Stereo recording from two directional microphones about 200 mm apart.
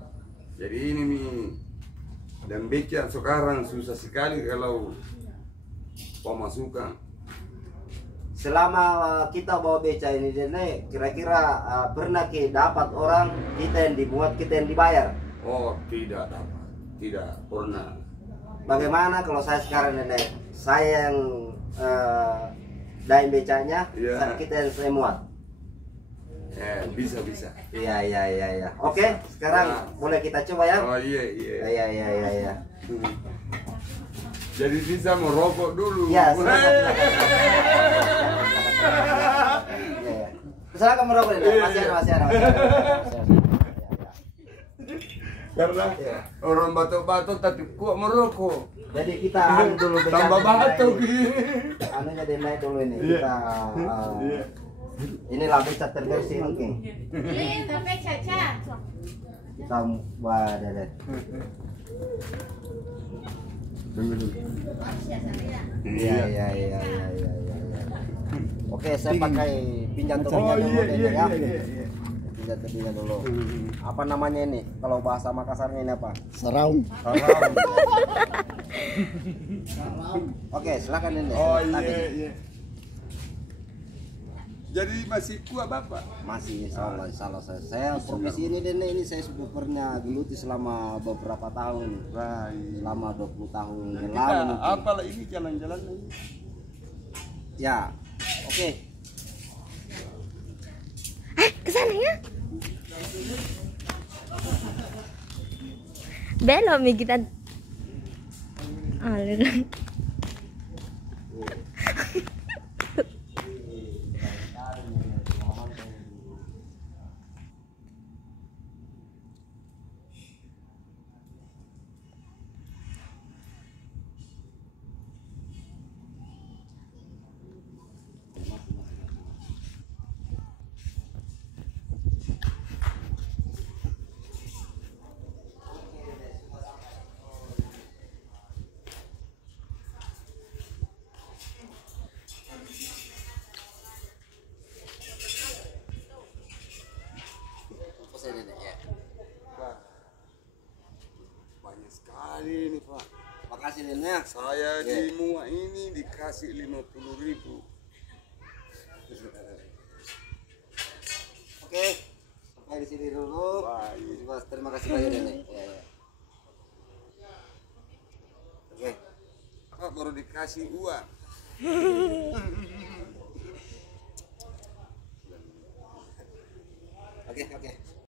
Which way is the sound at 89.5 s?
35° right (ahead or behind).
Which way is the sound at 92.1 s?
Centre (ahead or behind).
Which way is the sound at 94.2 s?
5° right (ahead or behind).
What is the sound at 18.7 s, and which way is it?
A man's voice, 15° right (ahead or behind).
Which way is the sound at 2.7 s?
10° left (ahead or behind).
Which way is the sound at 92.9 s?
15° right (ahead or behind).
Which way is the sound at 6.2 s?
5° left (ahead or behind).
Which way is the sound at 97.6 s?
15° right (ahead or behind).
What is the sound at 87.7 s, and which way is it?
A man's voice, 20° right (ahead or behind).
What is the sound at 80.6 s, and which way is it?
A man's voice, 20° right (ahead or behind).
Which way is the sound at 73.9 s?
10° right (ahead or behind).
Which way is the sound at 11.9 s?
15° right (ahead or behind).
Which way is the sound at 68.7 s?
Centre (ahead or behind).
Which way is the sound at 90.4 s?
25° right (ahead or behind).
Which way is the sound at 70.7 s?
15° right (ahead or behind).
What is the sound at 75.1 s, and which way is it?
A man's voice, 5° right (ahead or behind).